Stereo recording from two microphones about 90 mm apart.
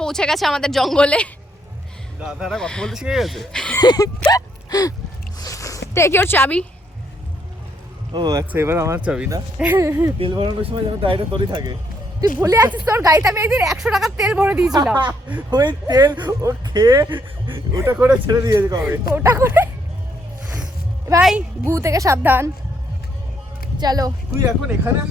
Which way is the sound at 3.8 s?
45° left (ahead or behind).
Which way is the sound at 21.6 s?
35° right (ahead or behind).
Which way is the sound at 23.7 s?
45° right (ahead or behind).